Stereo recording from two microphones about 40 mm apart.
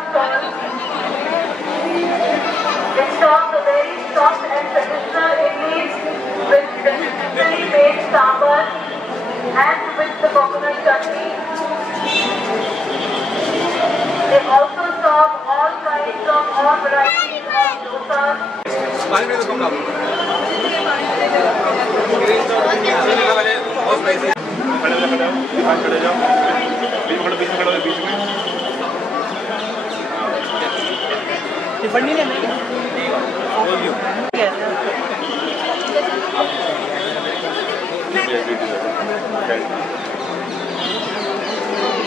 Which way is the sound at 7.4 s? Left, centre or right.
Centre.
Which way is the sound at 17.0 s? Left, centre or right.
Left.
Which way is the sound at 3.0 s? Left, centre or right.
Centre.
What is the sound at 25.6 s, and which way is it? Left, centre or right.
Speech, centre.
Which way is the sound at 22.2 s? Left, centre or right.
Centre.